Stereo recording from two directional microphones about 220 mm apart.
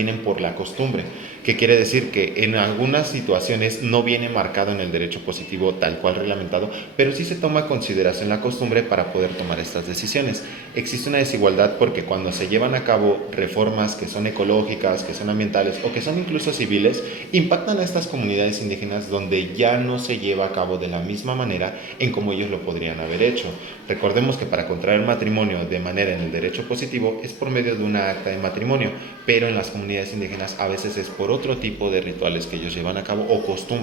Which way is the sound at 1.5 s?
40° right (ahead or behind).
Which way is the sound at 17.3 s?
40° right (ahead or behind).